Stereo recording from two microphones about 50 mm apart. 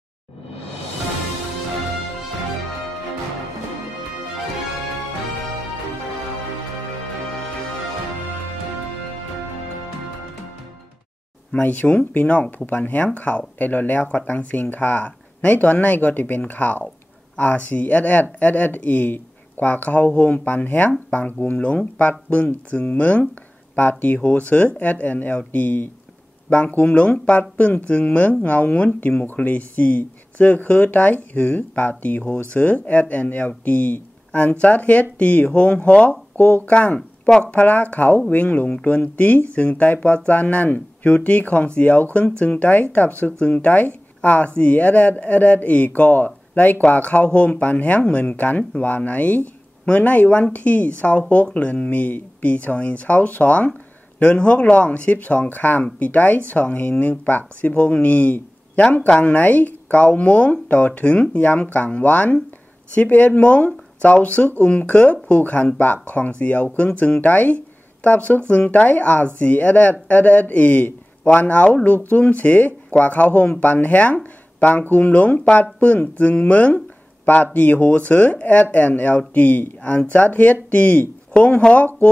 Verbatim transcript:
ไม่ชุ้งพี่น้องผู้ปันแห้งข่าวได้ลดแล้วก็ตั้งสิ่งค่ะในตอนนี้ก็จะเป็นข่าว อาร์ ซี เอส เอส เอส เอส อี กว่าเข้าโฮมปันแห้งปังกุมหลงปัดปืนจึงเมืองปาติโฮเซอร์ เอส เอ็น แอล ดี บางกุมหลงปัดปืนจึงเมืองเงางุ้นดิโมคราซีเสื้อเคอได้หือปาติโฮเซอร์ เอส เอ็น แอล ดี อันจัดเฮ็ดตีโฮงฮอโกกังปอกพระเขาเวงหลงตวนตีซึ่งใต้ปอจานั้นอยู่ที่ของเสียวขึ้นจึงได้ตับซึกจึงได้ อาร์ ซี เอส เอส เอส เอส อี ก็ได้กว่าเข้าโฮมปันแห้งเหมือนกันว่าไหนเมื่อในวันที่ยี่สิบหกเดือนมีปีสองพันยี่สิบสองเดือนหกรองสิบสองค่ำปีได้สองพันหนึ่งปักสิบหกนี้ย้ำกลางไหนเก้าโมงต่อถึงย้ำกลางวันสิบเอ็ดโมงเจ้าซึกอุ้มเคิบผู้ขันปากของเสียวขึ้นจึงได้ตับซึกจึงได้ อาร์ ซี เอส เอส เอส เอส อี วันเอาลูกจุ้มเสกว่าเข้าโฮมปันแห้งปางคุมหลงปัดปืนจึงเมืองปาติโฮเซอร์ เอส เอ็น แอล ดี อันจัดเฮ็ดดีคงฮอโก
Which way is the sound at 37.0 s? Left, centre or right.
Centre.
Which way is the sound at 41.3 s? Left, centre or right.
Left.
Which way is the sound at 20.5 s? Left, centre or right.
Left.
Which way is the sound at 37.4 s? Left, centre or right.
Left.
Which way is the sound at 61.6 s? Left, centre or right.
Left.